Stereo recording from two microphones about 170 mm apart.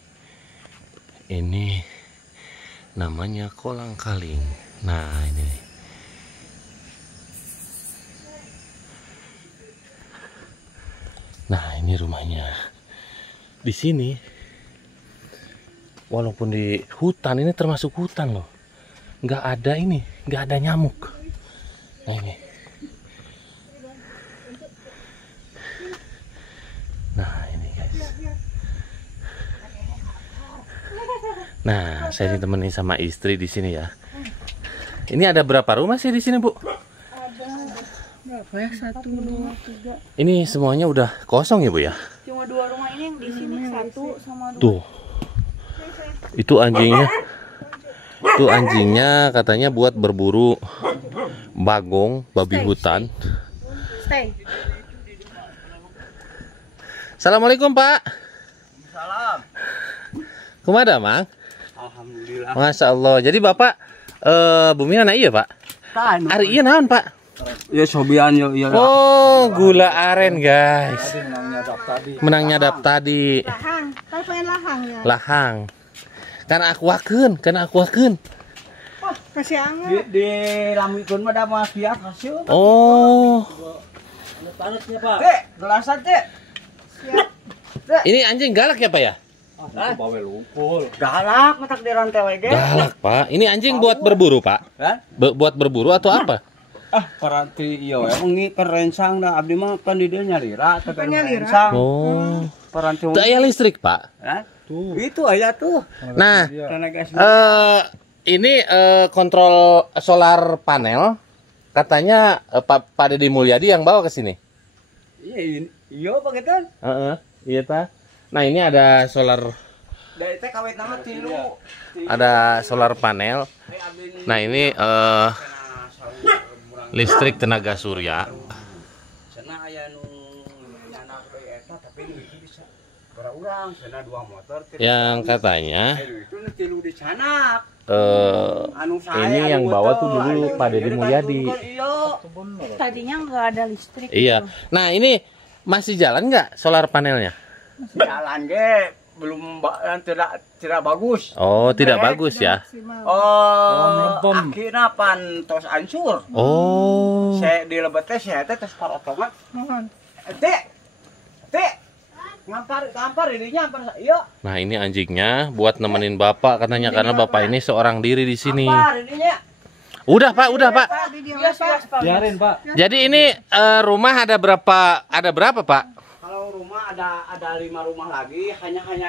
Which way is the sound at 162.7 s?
10° left (ahead or behind).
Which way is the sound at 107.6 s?
40° left (ahead or behind).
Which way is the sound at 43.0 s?
45° right (ahead or behind).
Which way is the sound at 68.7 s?
20° left (ahead or behind).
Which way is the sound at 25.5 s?
5° left (ahead or behind).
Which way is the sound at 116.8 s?
15° left (ahead or behind).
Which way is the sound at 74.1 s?
30° left (ahead or behind).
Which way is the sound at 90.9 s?
15° left (ahead or behind).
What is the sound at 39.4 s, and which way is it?
Speech, 35° right (ahead or behind).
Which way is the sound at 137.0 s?
70° right (ahead or behind).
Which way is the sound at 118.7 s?
75° left (ahead or behind).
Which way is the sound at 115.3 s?
55° right (ahead or behind).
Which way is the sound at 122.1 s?
15° left (ahead or behind).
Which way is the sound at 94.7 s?
30° left (ahead or behind).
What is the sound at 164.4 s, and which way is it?
Speech, centre (ahead or behind).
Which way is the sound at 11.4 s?
25° left (ahead or behind).